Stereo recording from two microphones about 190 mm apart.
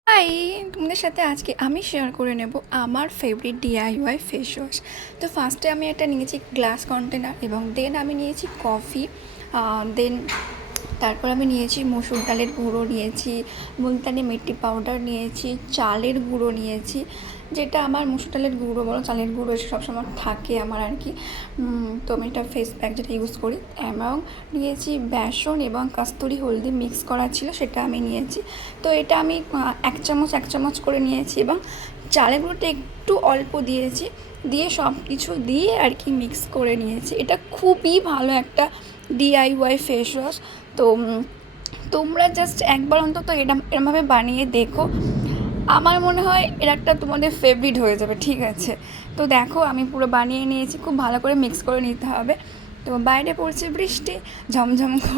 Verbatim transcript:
High! তোমাদের সাথে আজকে আমি শেয়ার করে নেব আমার ফেভারিট ডিআইওয়াই ফেস ওয়াশ। তো ফার্স্টে আমি একটা নিয়েছি গ্লাস কন্টেনার এবং দেন আমি নিয়েছি কফি, দেন তারপর আমি নিয়েছি মসুর ডালের গুঁড়ো নিয়েছি, মুলতানি মিট্টি পাউডার নিয়েছি, চালের গুঁড়ো নিয়েছি, যেটা আমার মসুর ডালের গুঁড়ো বলো চালের গুঁড়ো এসে সবসময় থাকে আমার আর কি। তো আমি এটা ফেস প্যাক যেটা ইউজ করি, এবং নিয়েছি বেসন এবং কাস্তুরি হলদি মিক্স করা ছিল, সেটা আমি নিয়েছি। তো এটা আমি এক চামচ এক চামচ করে নিয়েছি এবং চালের গুঁড়োটা একটু অল্প দিয়েছি, দিয়ে সব কিছু দিয়ে আর কি মিক্স করে নিয়েছি। এটা খুবই ভালো একটা ডিআইওয়াই ফেস ওয়াশ। তো তোমরা জাস্ট একবার অন্তত এটা এরমভাবে বানিয়ে দেখো, আমার মনে হয় এর একটা তোমাদের ফেভারিট হয়ে যাবে, ঠিক আছে? তো দেখো আমি পুরো বানিয়ে নিয়েছি, খুব ভালো করে মিক্স করে নিতে হবে। তো বাইরে পড়ছে বৃষ্টি ঝমঝম।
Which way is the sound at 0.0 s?
55° right (ahead or behind).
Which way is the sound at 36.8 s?
35° right (ahead or behind).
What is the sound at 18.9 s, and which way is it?
A woman's voice, 25° right (ahead or behind).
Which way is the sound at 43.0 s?
20° right (ahead or behind).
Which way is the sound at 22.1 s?
30° right (ahead or behind).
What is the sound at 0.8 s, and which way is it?
A woman's voice, 40° right (ahead or behind).